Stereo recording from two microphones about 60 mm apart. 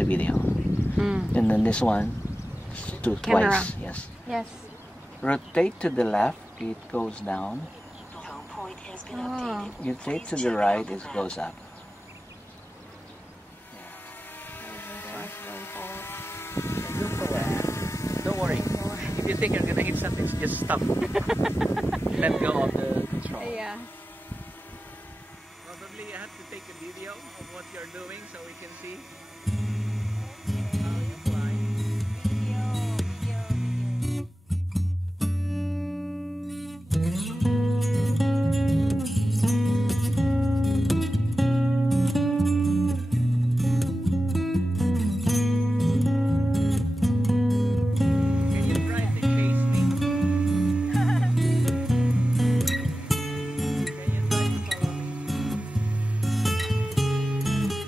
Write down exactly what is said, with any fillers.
the video. Mm. And then this one, two, twice. Yes. Yes. Rotate to the left, it goes down. Oh. You take to the right, it goes up. Don't worry. If you think you're gonna hit something, just stop. Let go of the control. Yeah. Probably you have to take a video of what you're doing so we can see.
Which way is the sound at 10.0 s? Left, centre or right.
Centre.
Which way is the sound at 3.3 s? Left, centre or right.
Centre.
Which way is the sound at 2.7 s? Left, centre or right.
Left.